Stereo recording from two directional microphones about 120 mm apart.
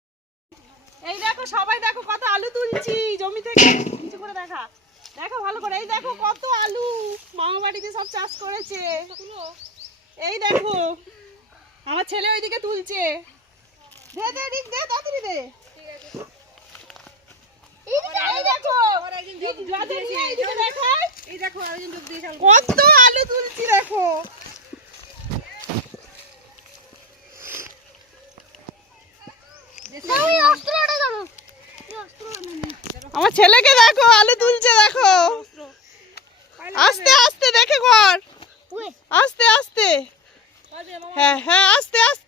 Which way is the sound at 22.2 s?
90° right.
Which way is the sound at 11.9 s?
55° right (ahead or behind).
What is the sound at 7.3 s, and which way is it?
Speech, 45° right (ahead or behind).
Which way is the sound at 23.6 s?
15° right (ahead or behind).